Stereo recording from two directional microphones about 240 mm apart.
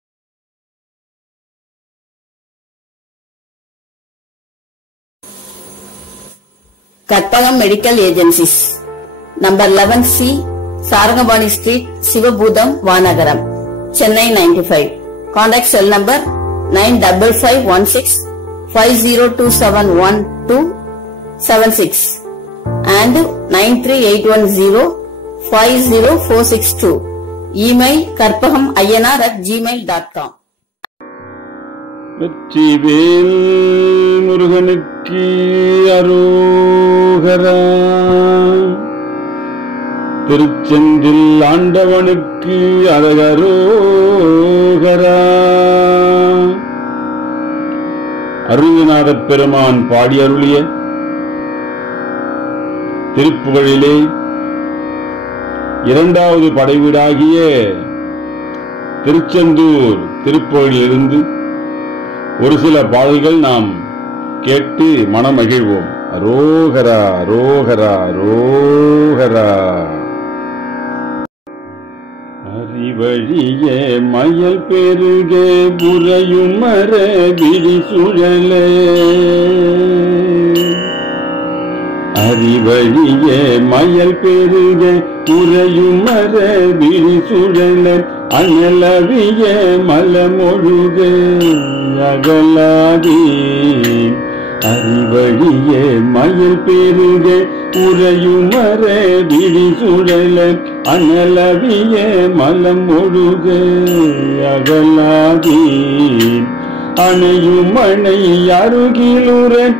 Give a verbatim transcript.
Karpagam Medical Agencies, number eleven C, Sarangabani Street, Sivabudam, Vanagaram, Chennai ninety-five. Contact cell number nine five five one six five zero two seven one two seven six and nine three eight one zero five zero four six two. Email karpagaminar at gmail dot com. Vetrivel முருகனுக்கு அரோகரா, திருச்செந்தில் ஆண்டவனுக்கு அரகரோகரா. அருணகிரிநாத பெருமான் பாடி அருளிய திருப்புகழிலே இரண்டாவது படைவீடாகிய திருச்செந்தூர் திருப்புகழிலிருந்து ஒரு சில பாடல்கள் நாம் கேட்டு மனமகிழ்வோம். அரோகரா அரோகரா அரோகரா. அறிவழிய மயல் பெருகே புரையும் மர விழி சுழலே, அறிவழிய மயல் பெருகே புரையும் மர விழி சுழல, அனலவிய மலமொழுக அகலாதி. அறிவழிய மயல் பெருக உறையுமர விழி சுழல, அனலவிய மலமொழுக அகலாதி. அணையும் மணை அருகிலுற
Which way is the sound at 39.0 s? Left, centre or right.
Left.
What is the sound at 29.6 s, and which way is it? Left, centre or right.
Speech, centre.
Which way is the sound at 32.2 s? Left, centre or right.
Centre.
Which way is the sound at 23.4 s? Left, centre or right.
Centre.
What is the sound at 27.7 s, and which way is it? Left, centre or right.
Music, centre.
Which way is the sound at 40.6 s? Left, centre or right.
Right.